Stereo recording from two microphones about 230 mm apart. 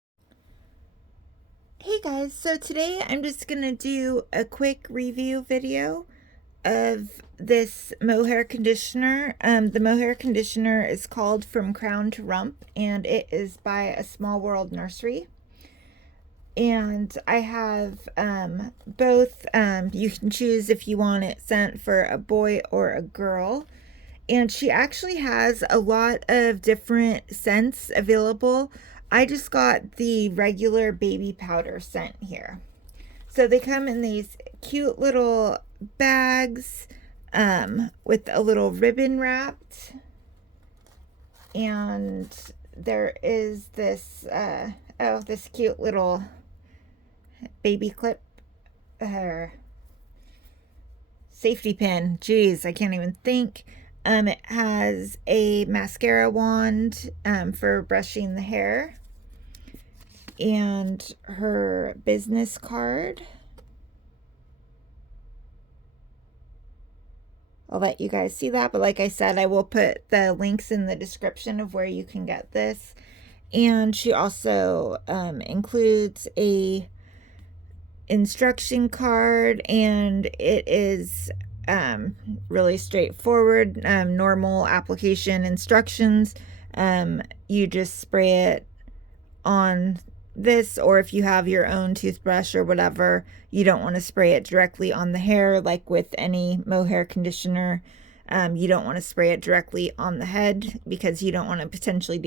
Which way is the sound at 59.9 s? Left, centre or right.
Centre.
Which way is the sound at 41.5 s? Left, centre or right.
Right.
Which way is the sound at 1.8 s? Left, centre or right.
Centre.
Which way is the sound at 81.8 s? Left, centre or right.
Right.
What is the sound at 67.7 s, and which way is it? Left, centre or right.
Speech, centre.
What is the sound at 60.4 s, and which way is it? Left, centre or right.
Speech, right.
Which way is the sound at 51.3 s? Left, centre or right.
Right.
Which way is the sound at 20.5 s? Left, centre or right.
Right.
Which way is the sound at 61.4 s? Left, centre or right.
Right.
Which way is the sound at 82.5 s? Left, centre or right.
Right.